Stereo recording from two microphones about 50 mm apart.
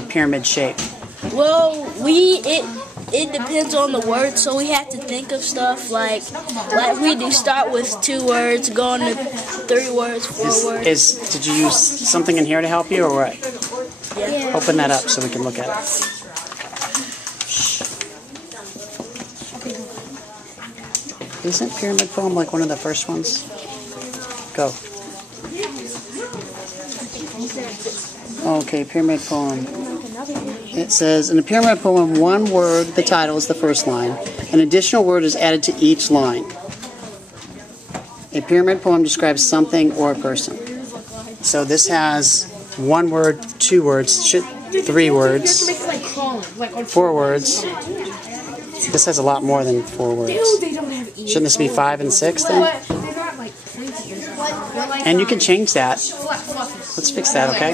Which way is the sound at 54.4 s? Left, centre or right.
Left.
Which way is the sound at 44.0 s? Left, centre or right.
Centre.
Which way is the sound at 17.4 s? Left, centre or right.
Left.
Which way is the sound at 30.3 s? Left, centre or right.
Left.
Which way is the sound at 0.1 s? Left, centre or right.
Left.